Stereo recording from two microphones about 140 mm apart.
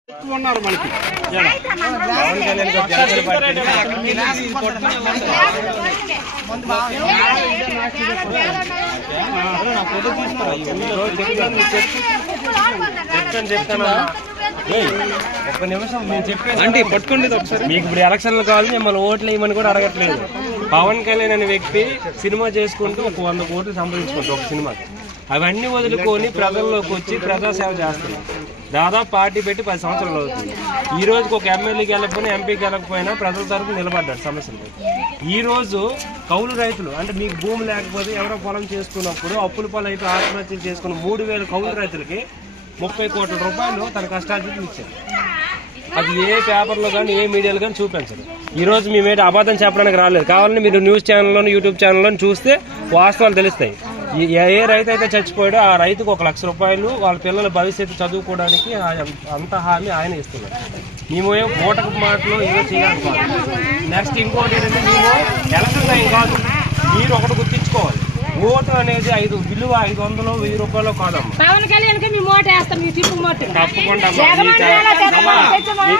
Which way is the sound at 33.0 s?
25° right (ahead or behind).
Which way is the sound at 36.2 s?
30° right (ahead or behind).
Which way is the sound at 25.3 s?
35° right (ahead or behind).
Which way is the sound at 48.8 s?
50° right (ahead or behind).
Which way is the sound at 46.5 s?
30° right (ahead or behind).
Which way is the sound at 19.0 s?
45° right (ahead or behind).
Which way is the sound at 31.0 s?
40° right (ahead or behind).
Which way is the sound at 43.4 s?
30° right (ahead or behind).